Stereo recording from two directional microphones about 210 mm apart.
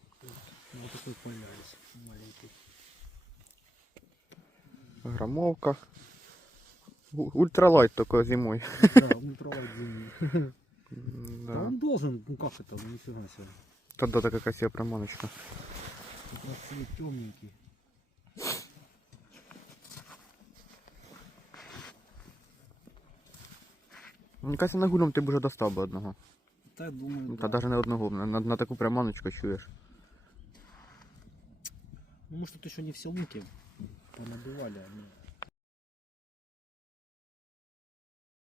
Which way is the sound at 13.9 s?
10° left (ahead or behind).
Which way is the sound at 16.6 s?
35° right (ahead or behind).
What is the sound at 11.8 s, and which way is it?
Speech, 65° left (ahead or behind).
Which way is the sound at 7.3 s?
10° left (ahead or behind).